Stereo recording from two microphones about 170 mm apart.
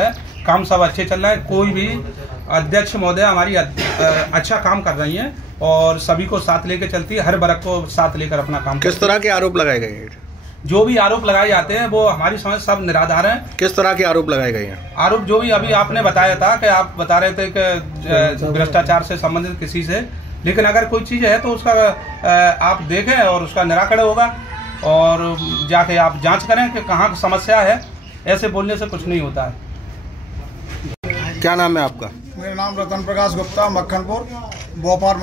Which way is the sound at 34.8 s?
20° left (ahead or behind).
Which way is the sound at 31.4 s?
20° left (ahead or behind).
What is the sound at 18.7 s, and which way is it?
Speech, 10° left (ahead or behind).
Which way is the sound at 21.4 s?
10° left (ahead or behind).